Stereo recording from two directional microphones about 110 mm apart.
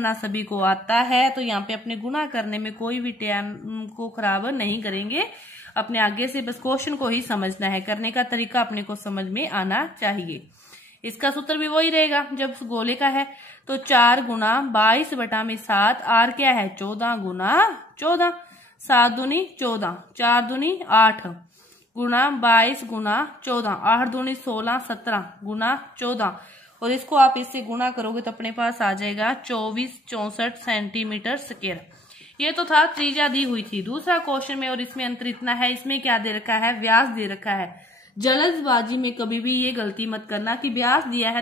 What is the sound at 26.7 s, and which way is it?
Speech, 10° right (ahead or behind).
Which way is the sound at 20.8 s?
20° left (ahead or behind).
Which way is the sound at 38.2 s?
35° left (ahead or behind).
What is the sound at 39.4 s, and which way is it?
A woman's voice, 20° left (ahead or behind).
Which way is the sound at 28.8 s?
5° left (ahead or behind).